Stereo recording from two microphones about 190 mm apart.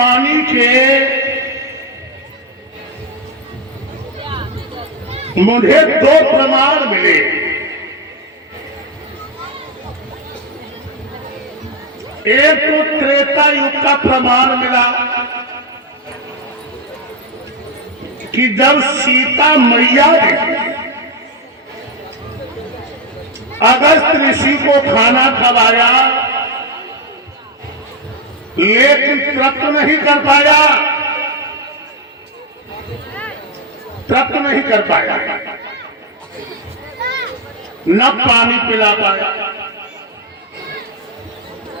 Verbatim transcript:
પાણી છે मुझे दो प्रमाण मिले। एक तो त्रेता युग का प्रमाण मिला कि जब सीता मैया ने अगस्त ऋषि को खाना खवाया लेकिन तृप्त नहीं कर पाया तृप्त नहीं कर पाया न पानी पिला पाया।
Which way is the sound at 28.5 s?
15° right (ahead or behind).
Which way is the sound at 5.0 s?
35° right (ahead or behind).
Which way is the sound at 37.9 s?
15° right (ahead or behind).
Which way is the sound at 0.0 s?
15° right (ahead or behind).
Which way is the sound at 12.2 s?
15° right (ahead or behind).